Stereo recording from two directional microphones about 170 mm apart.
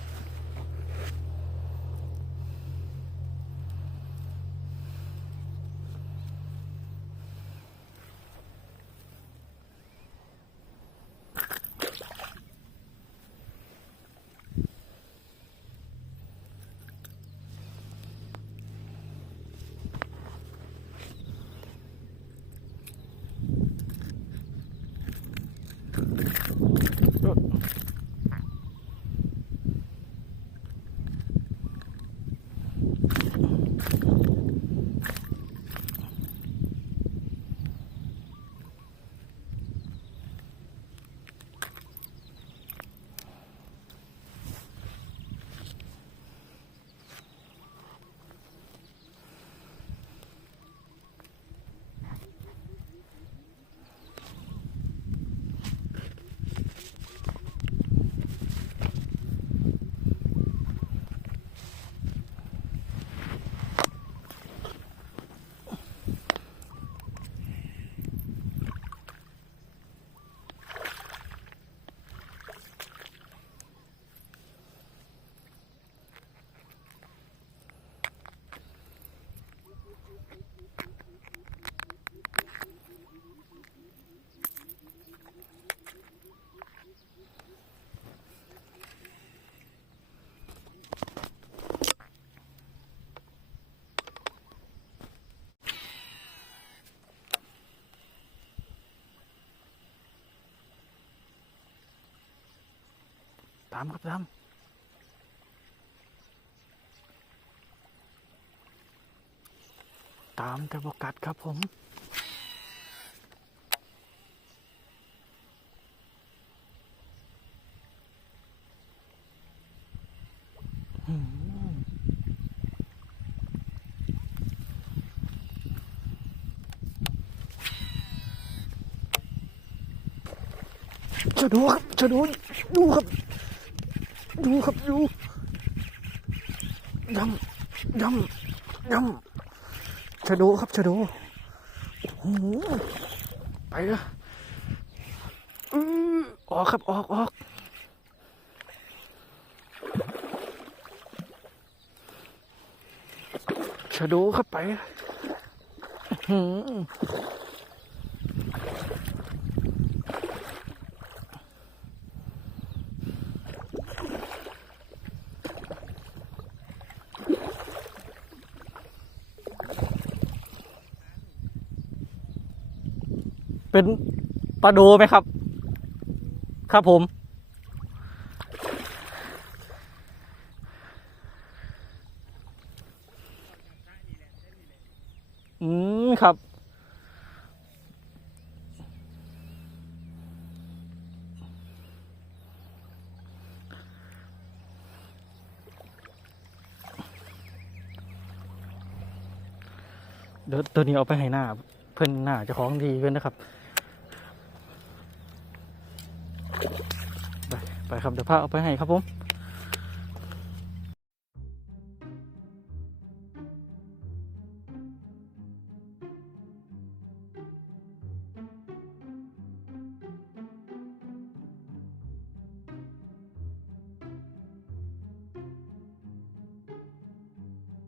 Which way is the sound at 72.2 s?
Centre (ahead or behind).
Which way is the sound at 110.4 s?
Centre (ahead or behind).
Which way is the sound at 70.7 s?
5° right (ahead or behind).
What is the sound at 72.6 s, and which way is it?
Boat, 15° right (ahead or behind).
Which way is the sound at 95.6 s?
10° left (ahead or behind).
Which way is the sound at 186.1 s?
15° right (ahead or behind).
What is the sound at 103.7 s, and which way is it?
Speech, centre (ahead or behind).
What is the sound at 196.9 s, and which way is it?
Rodents, centre (ahead or behind).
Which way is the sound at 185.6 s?
5° right (ahead or behind).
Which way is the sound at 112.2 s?
5° left (ahead or behind).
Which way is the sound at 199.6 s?
5° left (ahead or behind).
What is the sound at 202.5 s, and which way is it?
Speech, centre (ahead or behind).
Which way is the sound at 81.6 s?
20° right (ahead or behind).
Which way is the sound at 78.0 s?
35° right (ahead or behind).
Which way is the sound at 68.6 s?
5° right (ahead or behind).